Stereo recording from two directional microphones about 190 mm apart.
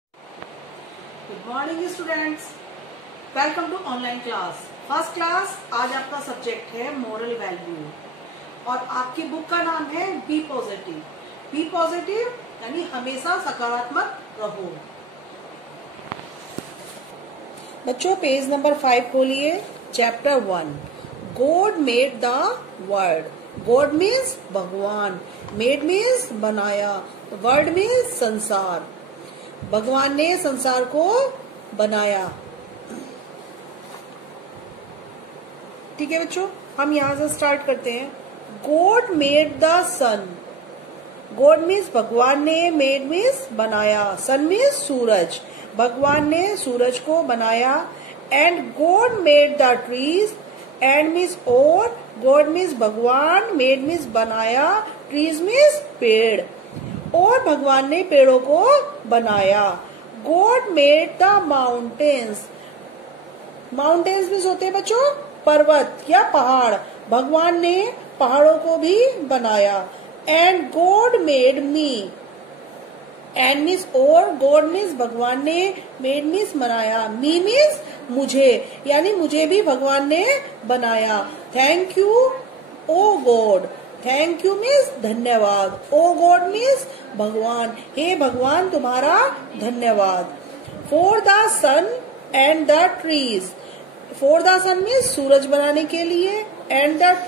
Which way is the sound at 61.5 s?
35° left (ahead or behind).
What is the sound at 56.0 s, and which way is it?
A woman's voice, 40° left (ahead or behind).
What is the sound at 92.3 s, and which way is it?
A woman's voice, 35° left (ahead or behind).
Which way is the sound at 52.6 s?
40° left (ahead or behind).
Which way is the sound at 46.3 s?
40° left (ahead or behind).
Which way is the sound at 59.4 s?
35° left (ahead or behind).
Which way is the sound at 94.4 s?
30° left (ahead or behind).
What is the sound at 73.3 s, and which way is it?
A woman's voice, 35° left (ahead or behind).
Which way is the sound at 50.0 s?
40° left (ahead or behind).